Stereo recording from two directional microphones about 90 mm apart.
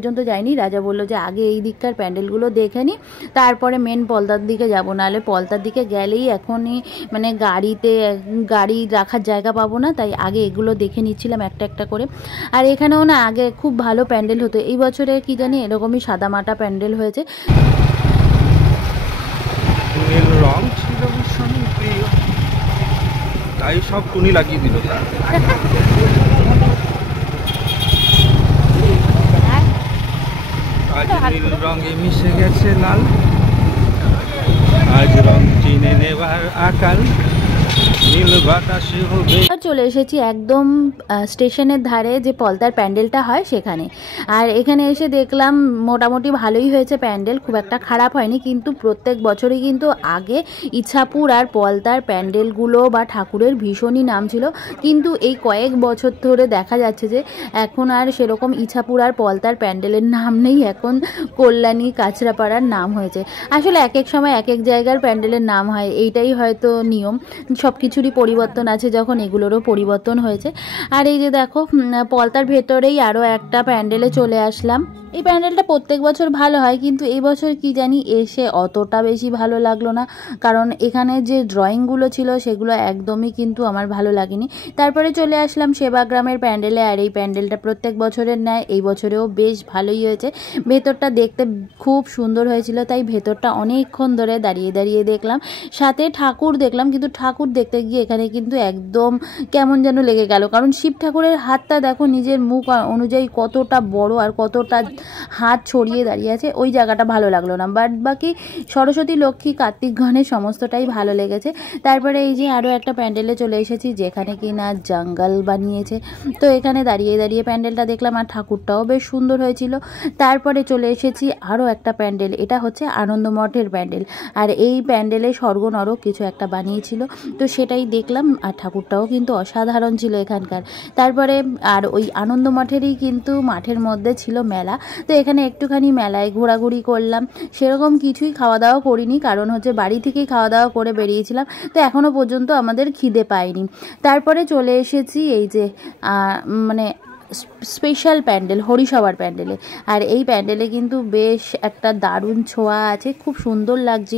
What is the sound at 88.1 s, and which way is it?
Speech, 40° left (ahead or behind).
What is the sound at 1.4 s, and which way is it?
Speech, 40° left (ahead or behind).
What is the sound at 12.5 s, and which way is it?
A woman's voice, 50° left (ahead or behind).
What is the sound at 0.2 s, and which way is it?
A woman's voice, 25° left (ahead or behind).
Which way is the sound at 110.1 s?
30° left (ahead or behind).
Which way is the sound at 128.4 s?
45° left (ahead or behind).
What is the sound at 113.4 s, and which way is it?
A woman's voice, 30° left (ahead or behind).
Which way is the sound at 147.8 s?
50° left (ahead or behind).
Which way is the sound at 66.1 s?
45° left (ahead or behind).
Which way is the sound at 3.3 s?
50° left (ahead or behind).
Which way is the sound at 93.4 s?
60° left (ahead or behind).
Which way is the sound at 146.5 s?
20° left (ahead or behind).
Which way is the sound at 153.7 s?
45° left (ahead or behind).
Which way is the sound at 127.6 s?
50° left (ahead or behind).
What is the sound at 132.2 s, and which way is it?
A woman's voice, 35° left (ahead or behind).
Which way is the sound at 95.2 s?
70° left (ahead or behind).